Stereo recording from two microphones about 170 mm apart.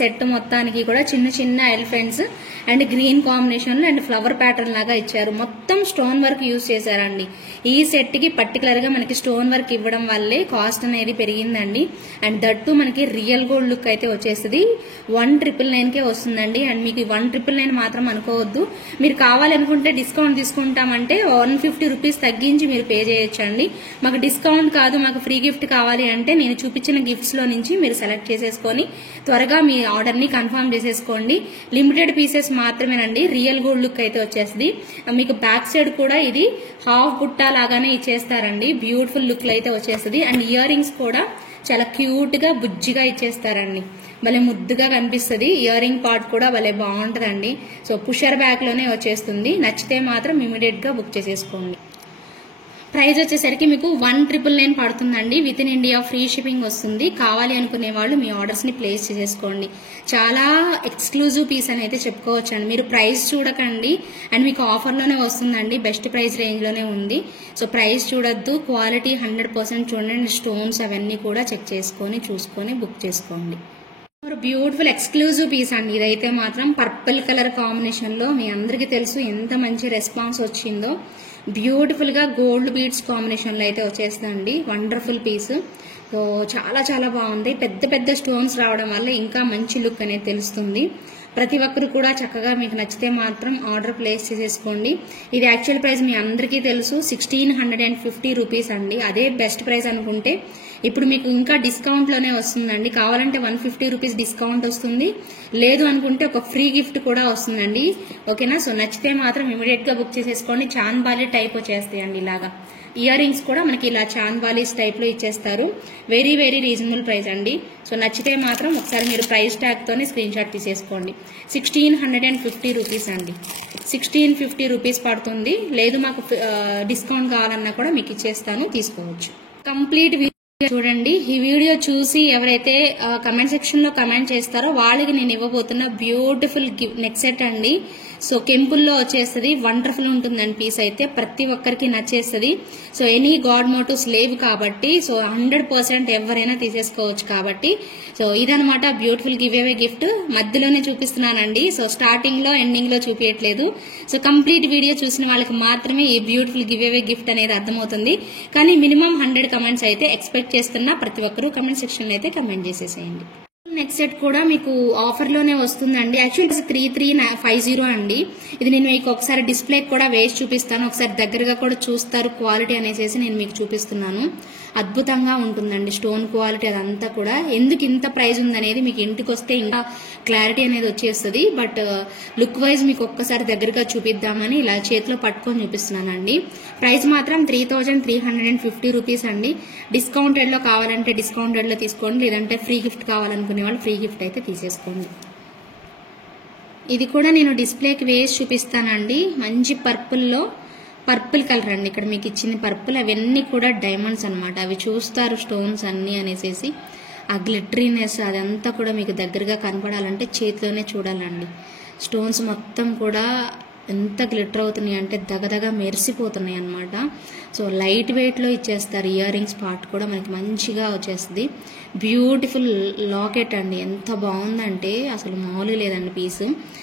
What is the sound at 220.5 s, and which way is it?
A woman's voice, 65° right (ahead or behind).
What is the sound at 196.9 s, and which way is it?
A woman's voice, 65° right (ahead or behind).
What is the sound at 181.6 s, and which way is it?
A woman's voice, 60° right (ahead or behind).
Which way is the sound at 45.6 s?
70° right (ahead or behind).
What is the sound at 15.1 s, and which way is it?
A woman's voice, 70° right (ahead or behind).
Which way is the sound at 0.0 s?
70° right (ahead or behind).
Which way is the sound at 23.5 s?
75° right (ahead or behind).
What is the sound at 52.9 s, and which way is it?
A woman's voice, 65° right (ahead or behind).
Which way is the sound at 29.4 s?
75° right (ahead or behind).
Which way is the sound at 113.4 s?
65° right (ahead or behind).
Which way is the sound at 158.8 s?
60° right (ahead or behind).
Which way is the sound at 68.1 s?
60° right (ahead or behind).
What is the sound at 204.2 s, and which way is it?
A woman's voice, 60° right (ahead or behind).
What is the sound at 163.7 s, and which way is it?
A woman's voice, 65° right (ahead or behind).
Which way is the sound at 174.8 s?
60° right (ahead or behind).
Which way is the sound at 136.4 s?
60° right (ahead or behind).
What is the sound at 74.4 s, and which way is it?
Speech, 65° right (ahead or behind).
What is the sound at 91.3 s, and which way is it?
A woman's voice, 65° right (ahead or behind).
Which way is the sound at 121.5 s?
80° right.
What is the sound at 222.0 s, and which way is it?
A woman's voice, 60° right (ahead or behind).